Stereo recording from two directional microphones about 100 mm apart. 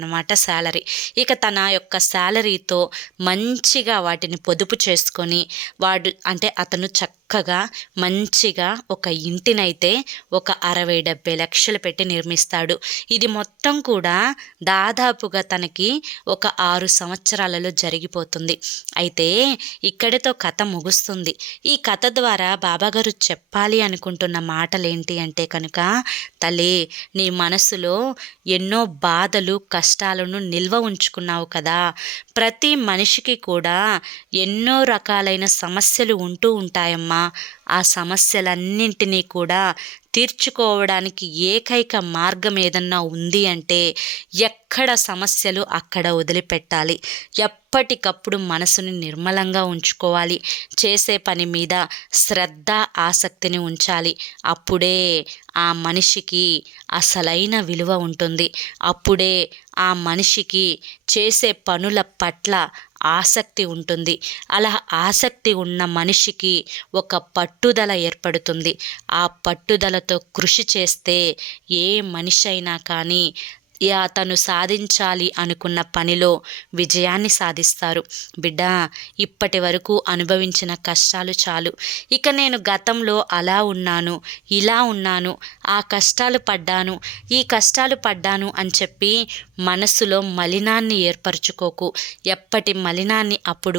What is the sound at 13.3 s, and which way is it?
A woman's voice, 20° right (ahead or behind).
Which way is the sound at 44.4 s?
5° right (ahead or behind).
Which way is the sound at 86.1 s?
55° right (ahead or behind).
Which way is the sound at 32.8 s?
30° right (ahead or behind).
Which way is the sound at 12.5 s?
20° right (ahead or behind).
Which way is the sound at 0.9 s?
5° right (ahead or behind).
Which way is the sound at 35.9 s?
55° right (ahead or behind).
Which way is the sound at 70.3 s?
30° right (ahead or behind).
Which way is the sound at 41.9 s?
25° right (ahead or behind).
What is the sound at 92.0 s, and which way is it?
Speech, 10° right (ahead or behind).